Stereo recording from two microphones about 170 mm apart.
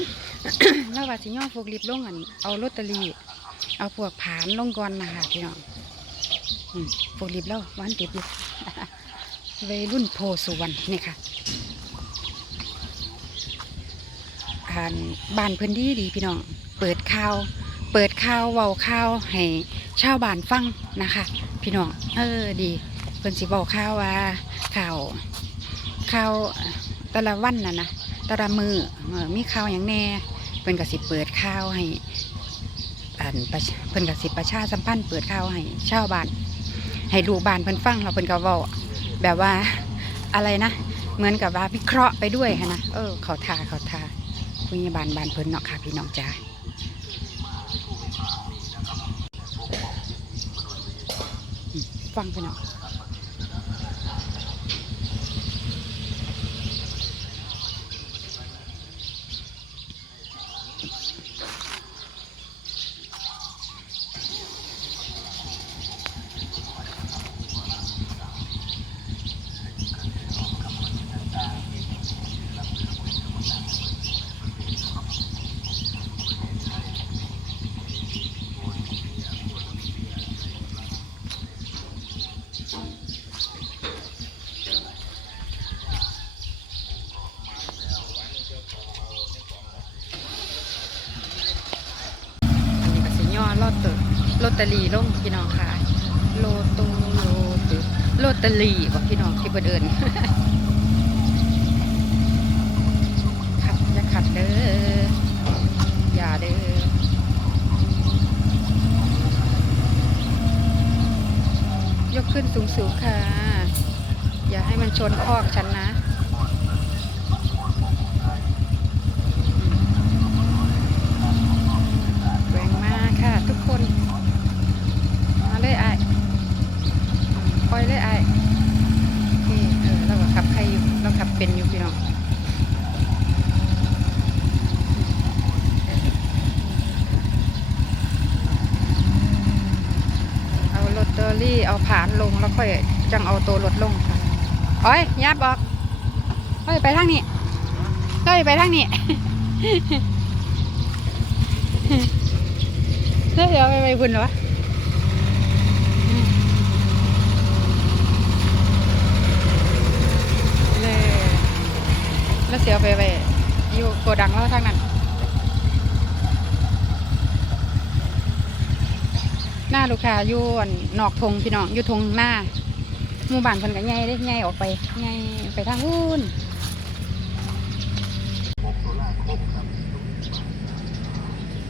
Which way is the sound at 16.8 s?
5° left (ahead or behind).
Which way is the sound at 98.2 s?
5° left (ahead or behind).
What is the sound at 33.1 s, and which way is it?
Speech, centre (ahead or behind).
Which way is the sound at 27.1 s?
Centre (ahead or behind).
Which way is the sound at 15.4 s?
10° left (ahead or behind).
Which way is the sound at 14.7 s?
10° left (ahead or behind).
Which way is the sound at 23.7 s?
Centre (ahead or behind).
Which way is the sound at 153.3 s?
15° right (ahead or behind).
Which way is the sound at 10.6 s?
Centre (ahead or behind).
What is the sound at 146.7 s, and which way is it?
Speech, 15° left (ahead or behind).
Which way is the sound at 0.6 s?
10° left (ahead or behind).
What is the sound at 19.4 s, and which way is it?
Speech, 10° left (ahead or behind).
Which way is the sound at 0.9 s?
5° right (ahead or behind).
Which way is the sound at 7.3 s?
Centre (ahead or behind).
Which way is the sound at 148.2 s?
5° right (ahead or behind).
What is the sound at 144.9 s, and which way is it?
Speech, 10° left (ahead or behind).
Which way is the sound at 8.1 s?
Centre (ahead or behind).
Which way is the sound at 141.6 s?
Centre (ahead or behind).